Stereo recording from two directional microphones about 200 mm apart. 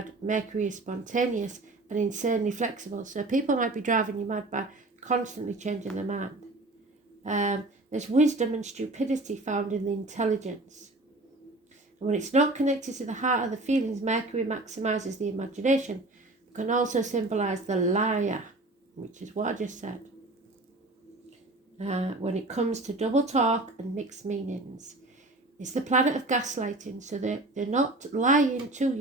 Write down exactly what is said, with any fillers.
Mercury is spontaneous and insanely flexible. So people might be driving you mad by constantly changing their mind. Um, there's wisdom and stupidity found in the intelligence. And when it's not connected to the heart of the feelings, Mercury maximizes the imagination. It can also symbolize the liar, which is what I just said. Uh, when it comes to double talk and mixed meanings, it's the planet of gaslighting. So they're, they're not lying to you.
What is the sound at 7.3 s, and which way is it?
Speech, 35° right (ahead or behind).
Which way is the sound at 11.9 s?
35° right (ahead or behind).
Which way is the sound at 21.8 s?
35° right (ahead or behind).